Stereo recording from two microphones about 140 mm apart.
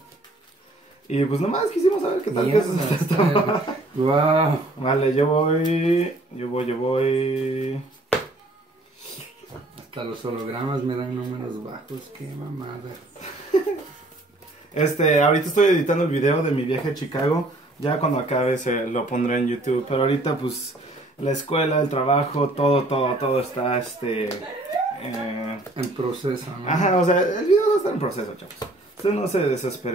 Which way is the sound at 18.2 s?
55° left (ahead or behind).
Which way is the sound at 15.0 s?
60° left (ahead or behind).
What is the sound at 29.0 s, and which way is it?
Speech, 40° left (ahead or behind).